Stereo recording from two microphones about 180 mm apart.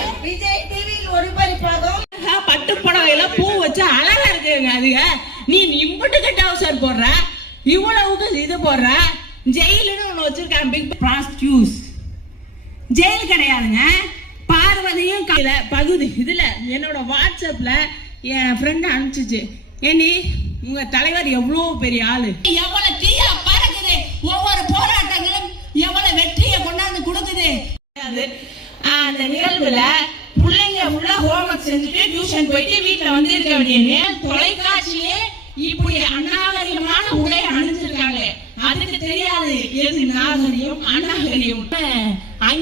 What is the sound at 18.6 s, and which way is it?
A woman's voice, 75° left (ahead or behind).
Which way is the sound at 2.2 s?
50° left (ahead or behind).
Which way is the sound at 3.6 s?
55° left (ahead or behind).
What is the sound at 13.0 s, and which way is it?
A woman's voice, 50° left (ahead or behind).